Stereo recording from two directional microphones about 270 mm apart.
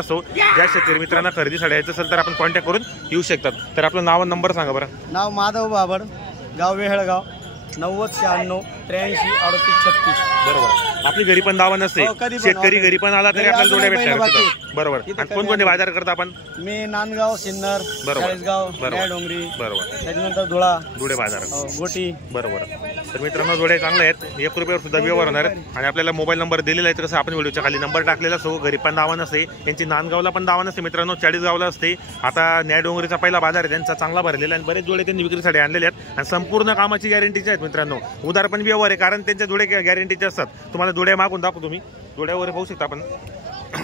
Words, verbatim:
असो ज्या शेतकरी मित्रांना खरेदीसाठी यायचं असेल तर आपण कॉन्टॅक्ट करून येऊ शकतात। तर आपलं नाव आणि नंबर सांगा बरं। नाव माधव बाबर, गाव वेहळगाव, नव्वद शहाण्णव त्र्याऐंशी अडतीस छत्तीस। बरोबर, आपली घरी पण दावा नसते, शेतकरी घरी पण आला तरी आपल्याला जोड्या भेटणार। बरोबर, आणि कोणकोणते बाजार करता आपण? मी नांदगाव, सिन्नर, चाळीसगाव, डोंगरी, बरोबर, त्याच्यानंतर धुळा, धुळे बाजार, गोटी। बरोबर, तर मित्रांनो जोड्या चांगल्या आहेत, एक रुपयावर सुद्धा व्यवहार होणार आहेत। आणि आपल्याला मोबाईल नंबर दिलेला आहे, कसं आपण व्हिडिओच्या खाली नंबर टाकलेला असो। घरी पण दावा नसते यांची, नांदगावला पण दावा नसते मित्रांनो, चाळीसगावला असते। आता न्याय डोंगरीचा पहिला बाजार आहे त्यांचा चांगला भरलेला आणि बरेच जोडे त्यांनी विक्रीसाठी आणलेले आहेत आणि संपूर्ण कामाची गॅरंटीचे आहेत मित्रांनो। उदार पण व्यवहार आहे, कारण त्यांच्या जोडे गॅरंटीचे असतात। तुम्हाला जोड्या मागून दाखवतो मी, जोड्यावर पाहू शकता आपण।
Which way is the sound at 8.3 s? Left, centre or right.
Centre.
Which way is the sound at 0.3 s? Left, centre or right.
Left.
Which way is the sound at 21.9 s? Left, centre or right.
Centre.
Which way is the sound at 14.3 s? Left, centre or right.
Centre.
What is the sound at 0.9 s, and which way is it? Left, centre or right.
A man's voice, centre.